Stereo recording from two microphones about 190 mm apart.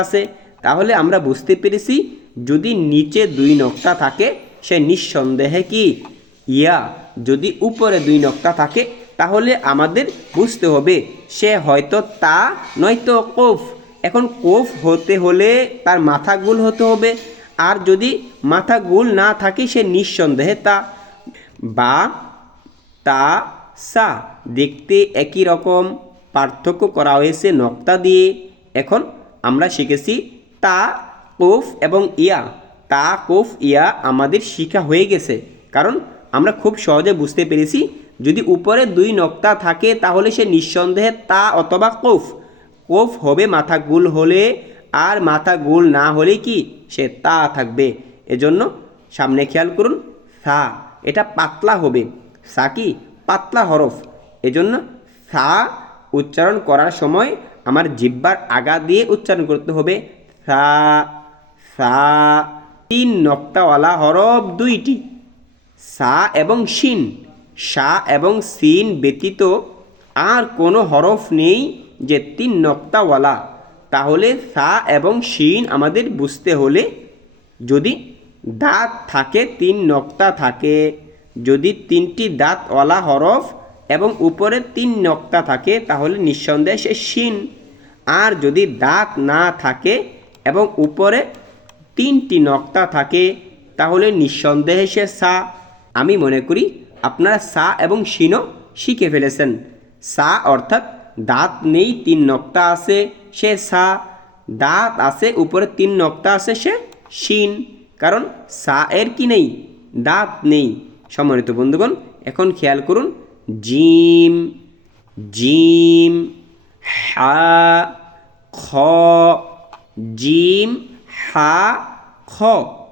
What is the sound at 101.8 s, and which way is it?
Speech, 20° right (ahead or behind).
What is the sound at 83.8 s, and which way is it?
A man's voice, 15° right (ahead or behind).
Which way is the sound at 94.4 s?
25° right (ahead or behind).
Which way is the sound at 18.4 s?
15° right (ahead or behind).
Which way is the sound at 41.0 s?
15° right (ahead or behind).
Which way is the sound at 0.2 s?
15° right (ahead or behind).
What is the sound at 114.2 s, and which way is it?
Speech, 15° right (ahead or behind).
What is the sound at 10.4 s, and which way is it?
Speech, 15° right (ahead or behind).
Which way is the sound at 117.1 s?
15° right (ahead or behind).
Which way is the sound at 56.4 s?
20° right (ahead or behind).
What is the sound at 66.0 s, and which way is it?
Speech, 20° right (ahead or behind).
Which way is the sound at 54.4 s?
15° right (ahead or behind).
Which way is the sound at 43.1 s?
15° right (ahead or behind).